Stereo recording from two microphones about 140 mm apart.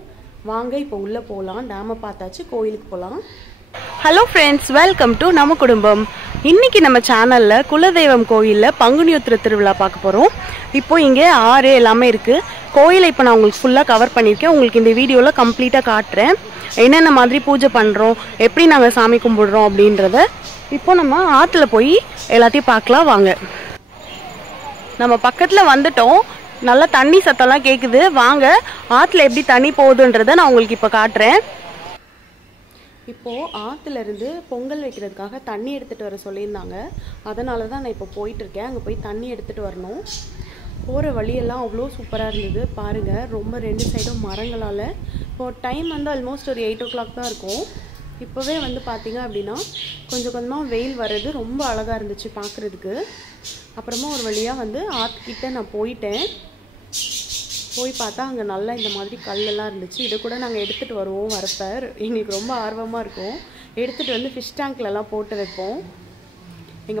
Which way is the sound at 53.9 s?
5° left (ahead or behind).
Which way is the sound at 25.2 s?
5° left (ahead or behind).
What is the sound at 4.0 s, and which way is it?
Speech, 10° left (ahead or behind).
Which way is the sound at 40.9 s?
10° left (ahead or behind).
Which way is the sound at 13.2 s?
Centre (ahead or behind).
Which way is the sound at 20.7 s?
20° left (ahead or behind).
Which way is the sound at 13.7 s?
10° left (ahead or behind).